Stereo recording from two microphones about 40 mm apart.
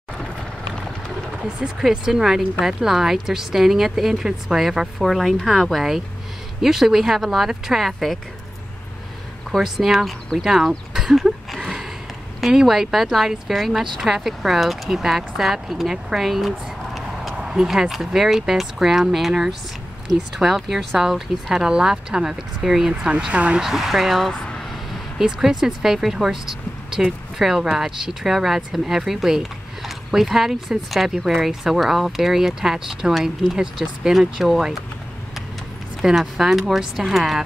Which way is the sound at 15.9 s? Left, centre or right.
Centre.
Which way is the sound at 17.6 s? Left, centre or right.
Centre.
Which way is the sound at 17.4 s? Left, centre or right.
Right.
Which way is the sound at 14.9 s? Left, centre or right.
Centre.